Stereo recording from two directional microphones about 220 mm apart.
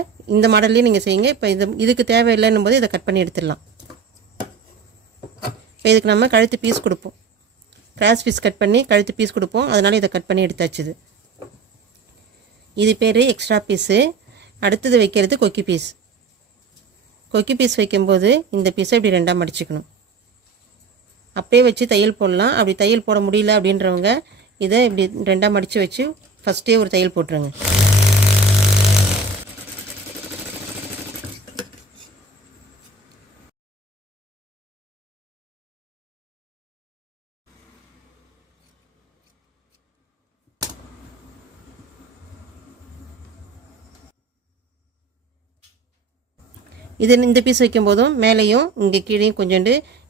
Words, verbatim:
இந்த மாடல்லையும் நீங்கள் செய்யுங்க. இப்போ இது இதுக்கு தேவையில்லைன்னும் போது இதை கட் பண்ணி எடுத்துடலாம். இப்போ இதுக்கு நம்ம கழுத்து பீஸ் கொடுப்போம். கிராஸ் பீஸ் கட் பண்ணி கழுத்து பீஸ் கொடுப்போம். அதனால் இதை கட் பண்ணி எடுத்தாச்சுது. இது பேர் எக்ஸ்ட்ரா பீஸு. அடுத்தது வைக்கிறது கொக்கி பீஸ். கொக்கி பீஸ் வைக்கும்போது இந்த பீஸை இப்படி ரெண்டாக மடிச்சுக்கணும். அப்படியே வச்சு தையல் போடலாம். அப்படி தையல் போட முடியல அப்படின்றவங்க இதை இப்படி ரெண்டாக மடித்து வச்சு ஃபஸ்ட்டே ஒரு தையல் போட்டுருங்க. இது இந்த பீஸ் வைக்கும்போதும் மேலேயும் இங்கே கீழேயும் கொஞ்சோண்டு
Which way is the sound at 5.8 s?
50° right (ahead or behind).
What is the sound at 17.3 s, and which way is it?
Speech, 50° right (ahead or behind).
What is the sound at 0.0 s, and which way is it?
Speech, 50° right (ahead or behind).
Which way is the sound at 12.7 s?
50° right (ahead or behind).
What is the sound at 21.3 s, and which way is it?
Speech, 50° right (ahead or behind).